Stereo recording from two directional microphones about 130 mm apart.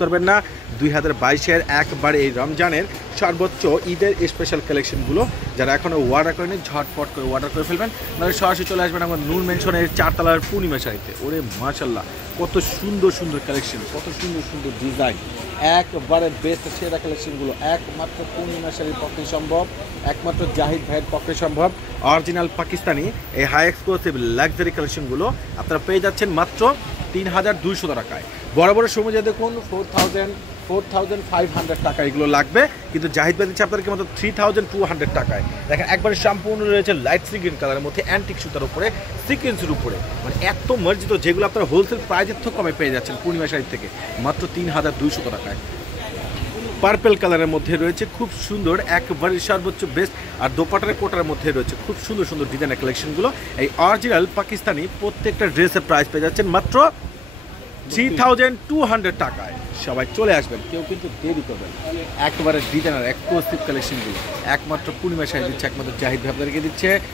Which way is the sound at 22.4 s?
10° right (ahead or behind).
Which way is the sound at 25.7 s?
5° left (ahead or behind).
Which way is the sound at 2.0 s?
5° right (ahead or behind).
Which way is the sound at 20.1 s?
25° left (ahead or behind).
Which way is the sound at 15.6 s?
30° left (ahead or behind).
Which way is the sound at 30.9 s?
35° left (ahead or behind).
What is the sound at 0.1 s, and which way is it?
Speech, 25° right (ahead or behind).